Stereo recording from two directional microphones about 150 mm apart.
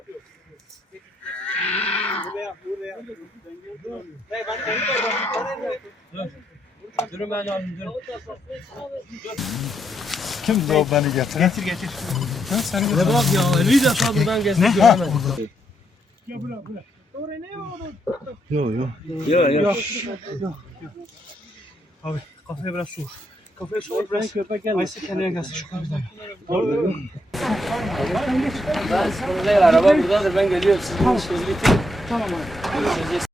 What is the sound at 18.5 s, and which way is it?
Speech, 50° right (ahead or behind).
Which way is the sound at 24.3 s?
70° right (ahead or behind).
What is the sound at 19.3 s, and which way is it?
Speech, 45° left (ahead or behind).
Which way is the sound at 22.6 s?
35° left (ahead or behind).